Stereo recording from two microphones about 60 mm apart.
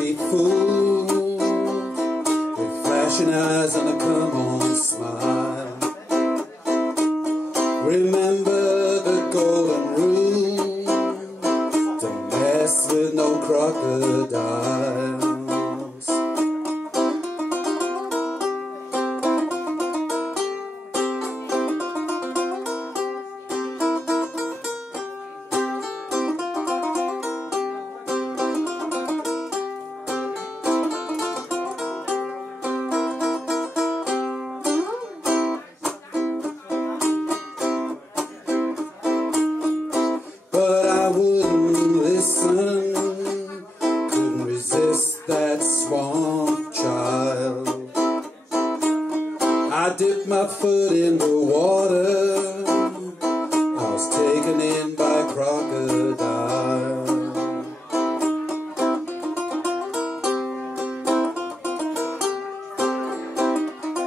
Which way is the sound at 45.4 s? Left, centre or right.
Centre.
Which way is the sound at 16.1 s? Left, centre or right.
Centre.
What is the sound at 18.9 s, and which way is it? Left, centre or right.
Music, centre.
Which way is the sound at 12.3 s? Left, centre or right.
Centre.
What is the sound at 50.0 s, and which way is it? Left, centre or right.
Music, centre.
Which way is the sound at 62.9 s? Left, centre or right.
Centre.